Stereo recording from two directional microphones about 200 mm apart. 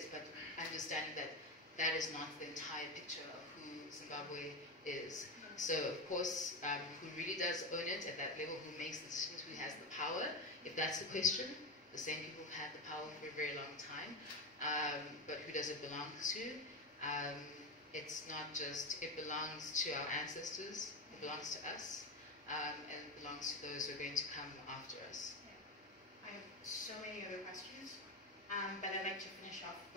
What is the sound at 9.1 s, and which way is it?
Speech, 40° left (ahead or behind).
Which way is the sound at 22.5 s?
40° left (ahead or behind).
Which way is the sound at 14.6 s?
40° left (ahead or behind).